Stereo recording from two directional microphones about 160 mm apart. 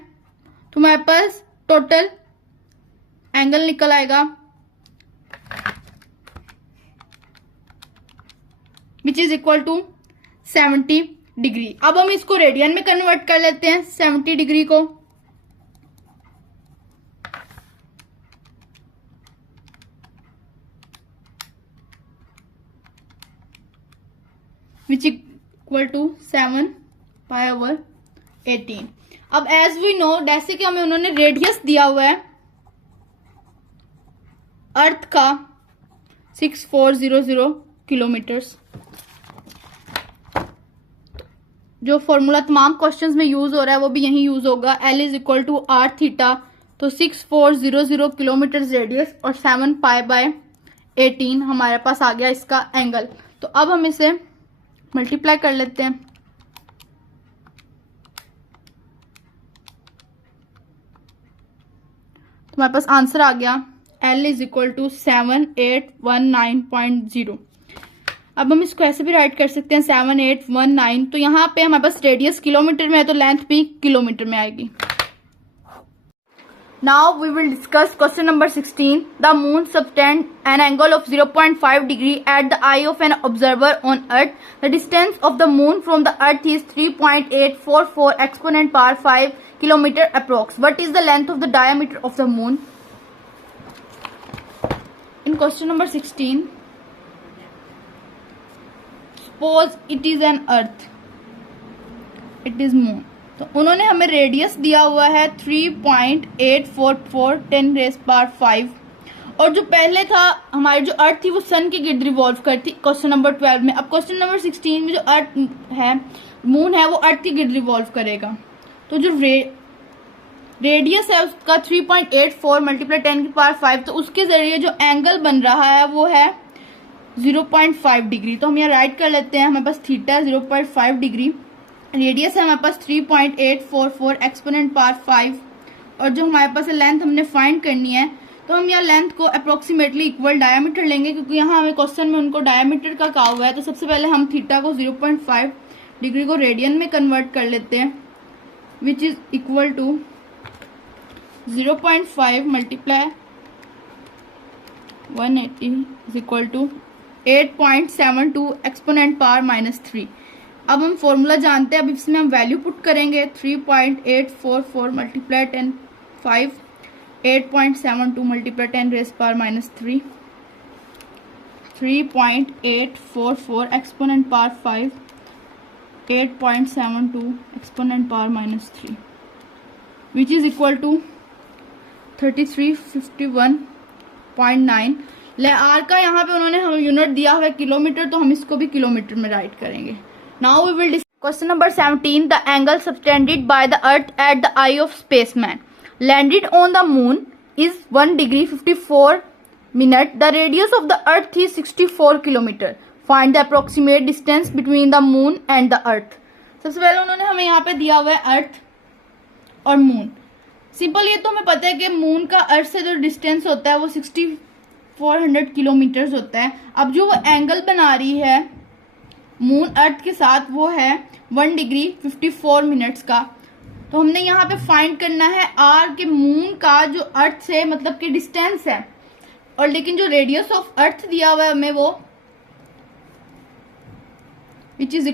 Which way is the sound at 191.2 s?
20° right (ahead or behind).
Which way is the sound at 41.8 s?
55° right (ahead or behind).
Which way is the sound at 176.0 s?
40° right (ahead or behind).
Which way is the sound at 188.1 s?
55° right (ahead or behind).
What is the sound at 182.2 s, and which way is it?
A woman's voice, 65° right (ahead or behind).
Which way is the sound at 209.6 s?
45° right (ahead or behind).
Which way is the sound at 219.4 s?
55° right (ahead or behind).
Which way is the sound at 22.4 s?
15° right (ahead or behind).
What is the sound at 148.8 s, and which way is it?
A woman's voice, 60° right (ahead or behind).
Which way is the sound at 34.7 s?
45° right (ahead or behind).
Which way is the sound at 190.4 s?
45° right (ahead or behind).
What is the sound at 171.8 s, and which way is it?
Speech, 55° right (ahead or behind).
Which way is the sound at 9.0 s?
45° right (ahead or behind).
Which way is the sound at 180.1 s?
40° right (ahead or behind).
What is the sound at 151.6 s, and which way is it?
A woman's voice, 45° right (ahead or behind).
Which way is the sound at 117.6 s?
55° right (ahead or behind).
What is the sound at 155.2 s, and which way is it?
A woman's voice, 35° right (ahead or behind).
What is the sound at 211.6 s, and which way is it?
A woman's voice, 50° right (ahead or behind).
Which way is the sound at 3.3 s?
70° right (ahead or behind).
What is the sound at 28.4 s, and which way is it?
A woman's voice, 45° right (ahead or behind).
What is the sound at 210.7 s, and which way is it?
A woman's voice, 40° right (ahead or behind).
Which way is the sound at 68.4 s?
35° right (ahead or behind).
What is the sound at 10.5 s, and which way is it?
A woman's voice, 70° right (ahead or behind).